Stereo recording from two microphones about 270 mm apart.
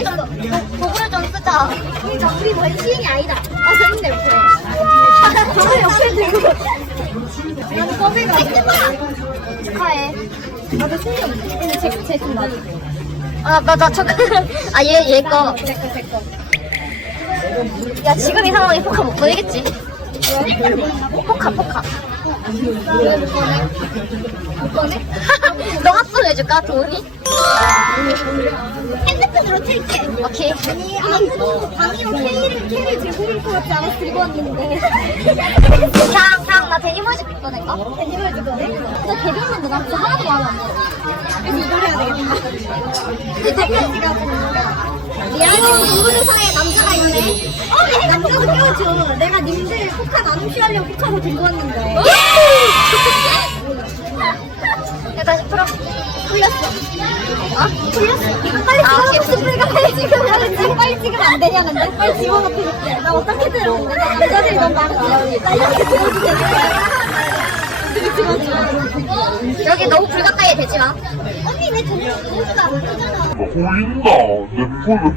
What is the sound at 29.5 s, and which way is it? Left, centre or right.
Speech, left.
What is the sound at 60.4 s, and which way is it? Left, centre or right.
Chatter, centre.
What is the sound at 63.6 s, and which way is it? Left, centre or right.
Music, centre.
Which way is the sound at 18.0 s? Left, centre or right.
Centre.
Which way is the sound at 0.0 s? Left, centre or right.
Centre.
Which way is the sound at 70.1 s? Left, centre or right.
Centre.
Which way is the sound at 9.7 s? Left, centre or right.
Centre.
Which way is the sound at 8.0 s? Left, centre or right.
Right.